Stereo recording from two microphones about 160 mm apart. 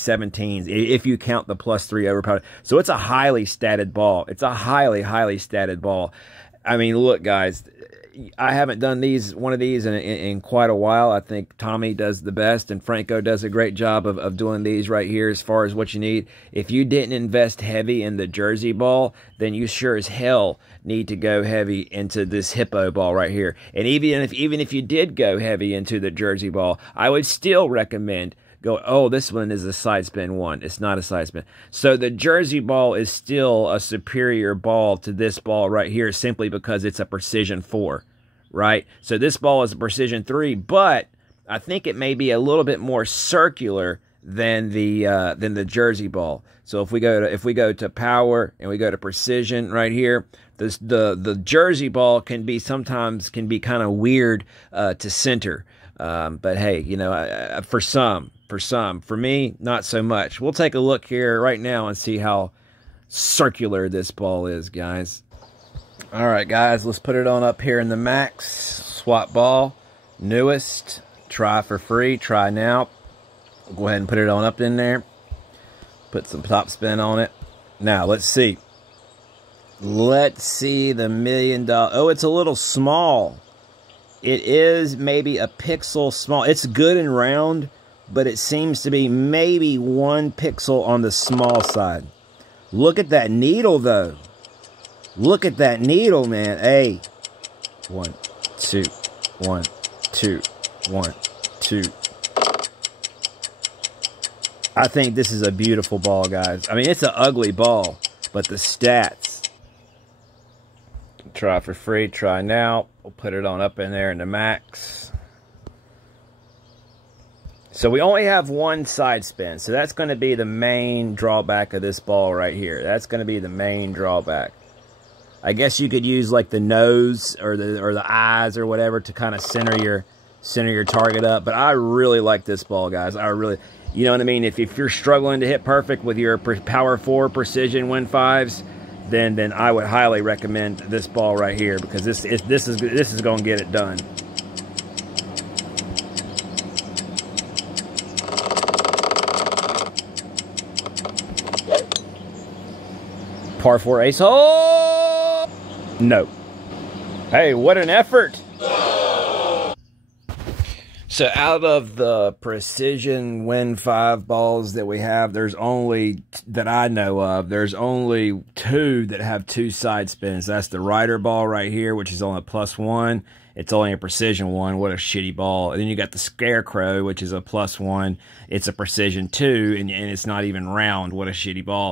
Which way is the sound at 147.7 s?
65° left (ahead or behind).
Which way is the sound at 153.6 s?
10° right (ahead or behind).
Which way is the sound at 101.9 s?
35° left (ahead or behind).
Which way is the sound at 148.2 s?
35° left (ahead or behind).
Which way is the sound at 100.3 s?
35° left (ahead or behind).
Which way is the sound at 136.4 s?
10° right (ahead or behind).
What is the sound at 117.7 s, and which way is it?
Speech, 10° right (ahead or behind).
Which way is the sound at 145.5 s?
65° left (ahead or behind).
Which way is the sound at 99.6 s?
35° left (ahead or behind).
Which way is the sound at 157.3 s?
10° right (ahead or behind).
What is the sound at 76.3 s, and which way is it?
Speech, 15° right (ahead or behind).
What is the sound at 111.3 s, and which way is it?
Speech, 5° right (ahead or behind).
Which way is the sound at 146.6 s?
35° left (ahead or behind).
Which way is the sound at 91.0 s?
20° right (ahead or behind).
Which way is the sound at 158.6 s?
60° left (ahead or behind).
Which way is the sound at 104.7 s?
20° right (ahead or behind).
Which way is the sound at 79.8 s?
20° right (ahead or behind).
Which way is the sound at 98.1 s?
35° left (ahead or behind).